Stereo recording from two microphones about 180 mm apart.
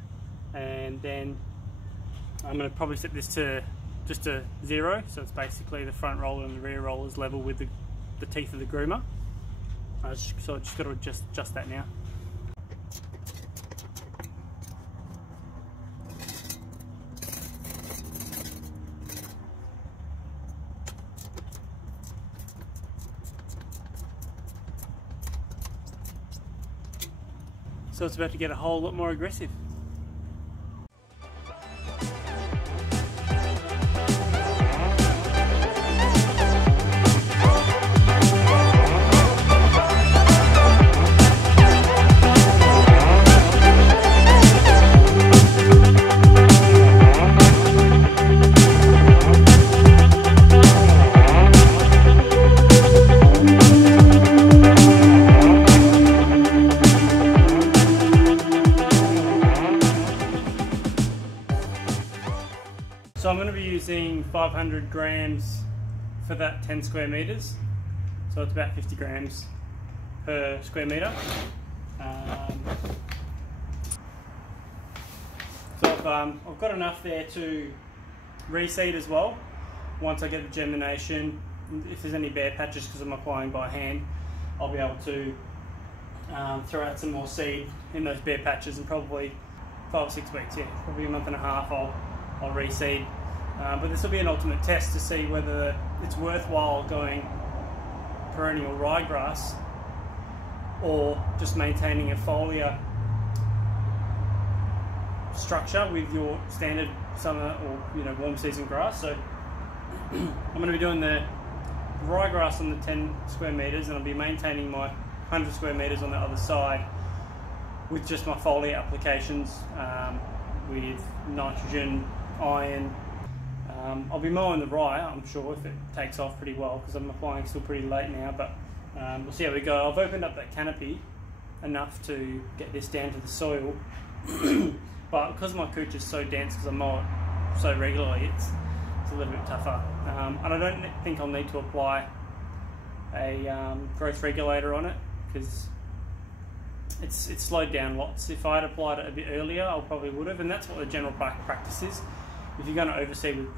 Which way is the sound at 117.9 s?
15° right (ahead or behind).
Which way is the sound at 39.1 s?
Centre (ahead or behind).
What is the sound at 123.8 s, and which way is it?
Speech, 15° right (ahead or behind).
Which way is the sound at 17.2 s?
10° right (ahead or behind).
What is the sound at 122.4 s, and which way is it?
Speech, 15° right (ahead or behind).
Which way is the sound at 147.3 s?
10° right (ahead or behind).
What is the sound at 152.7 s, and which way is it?
Speech, 15° right (ahead or behind).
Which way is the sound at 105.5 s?
15° right (ahead or behind).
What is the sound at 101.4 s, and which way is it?
Speech, 15° right (ahead or behind).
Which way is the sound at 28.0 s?
5° left (ahead or behind).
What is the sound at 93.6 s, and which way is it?
Speech, 15° right (ahead or behind).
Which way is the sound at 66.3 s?
10° right (ahead or behind).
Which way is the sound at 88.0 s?
15° right (ahead or behind).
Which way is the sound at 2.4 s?
Centre (ahead or behind).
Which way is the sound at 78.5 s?
15° right (ahead or behind).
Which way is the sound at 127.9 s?
15° right (ahead or behind).